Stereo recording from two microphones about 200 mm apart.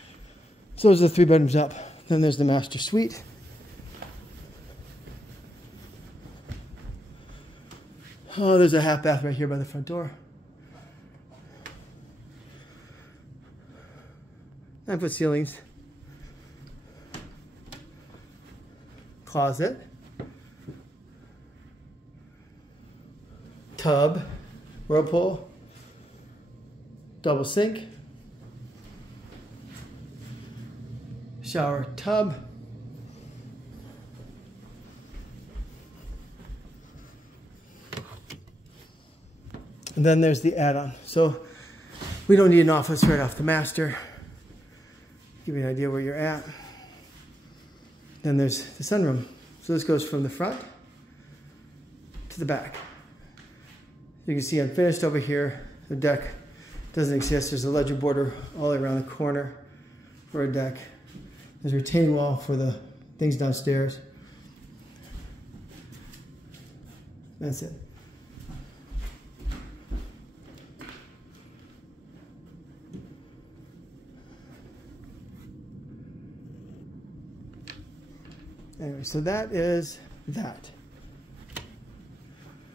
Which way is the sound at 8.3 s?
25° left (ahead or behind).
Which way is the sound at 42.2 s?
10° left (ahead or behind).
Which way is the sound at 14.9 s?
10° left (ahead or behind).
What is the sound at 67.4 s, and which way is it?
Speech, 15° left (ahead or behind).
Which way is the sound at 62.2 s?
15° left (ahead or behind).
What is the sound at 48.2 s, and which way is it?
Speech, 15° left (ahead or behind).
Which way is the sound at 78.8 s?
15° left (ahead or behind).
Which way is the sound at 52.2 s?
15° left (ahead or behind).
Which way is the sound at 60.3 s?
15° left (ahead or behind).